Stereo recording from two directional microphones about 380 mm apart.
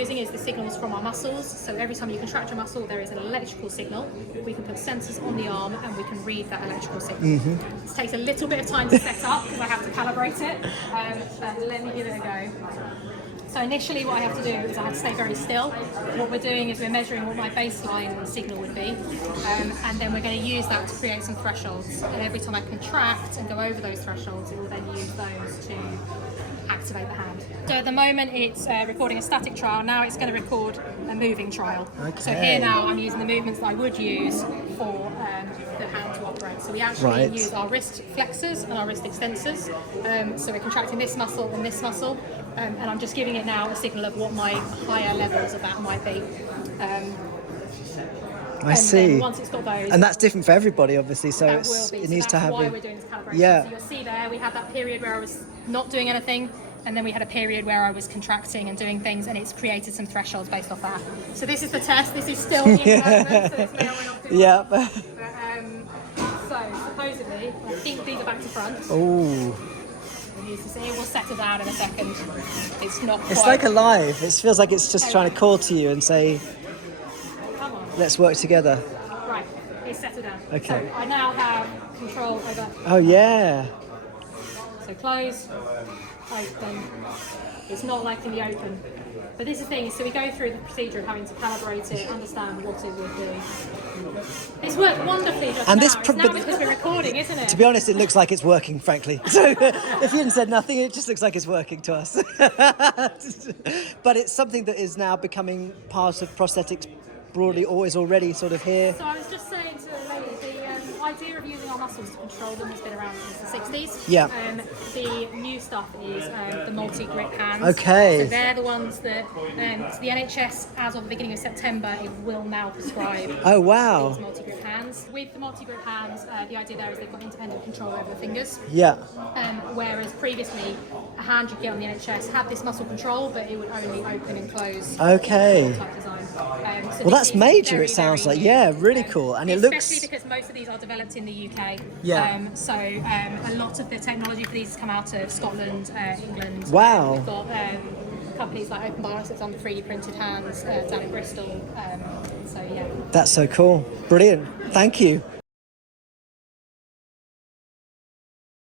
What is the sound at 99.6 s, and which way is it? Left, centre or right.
Speech, centre.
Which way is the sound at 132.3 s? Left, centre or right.
Right.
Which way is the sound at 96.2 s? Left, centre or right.
Centre.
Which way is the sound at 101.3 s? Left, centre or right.
Right.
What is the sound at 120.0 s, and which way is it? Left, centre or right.
A woman's voice, right.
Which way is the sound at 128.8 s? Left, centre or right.
Centre.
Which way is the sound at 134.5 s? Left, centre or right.
Centre.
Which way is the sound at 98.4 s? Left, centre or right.
Right.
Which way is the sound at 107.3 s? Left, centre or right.
Right.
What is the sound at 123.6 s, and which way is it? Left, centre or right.
Speech, right.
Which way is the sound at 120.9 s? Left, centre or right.
Centre.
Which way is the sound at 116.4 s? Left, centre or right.
Centre.